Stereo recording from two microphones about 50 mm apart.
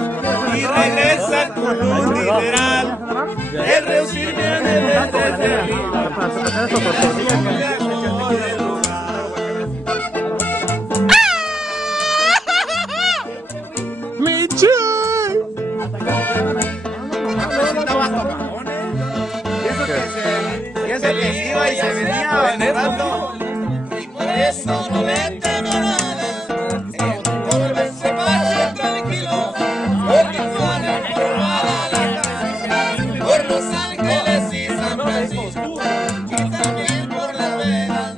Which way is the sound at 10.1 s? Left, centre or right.
Left.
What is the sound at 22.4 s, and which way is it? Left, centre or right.
Speech, centre.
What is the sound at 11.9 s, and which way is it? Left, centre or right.
Music, centre.